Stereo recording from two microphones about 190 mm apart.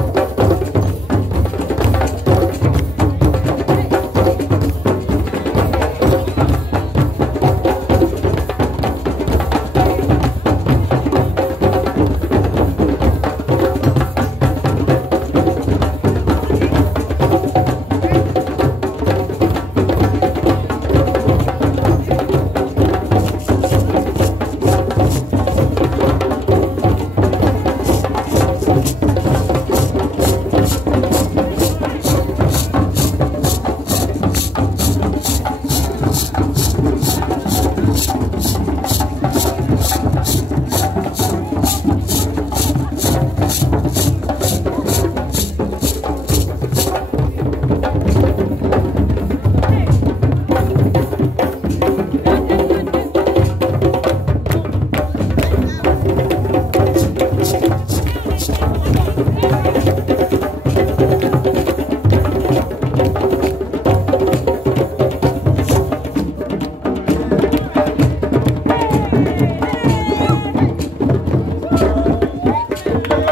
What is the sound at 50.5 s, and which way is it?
Music, 35° right (ahead or behind).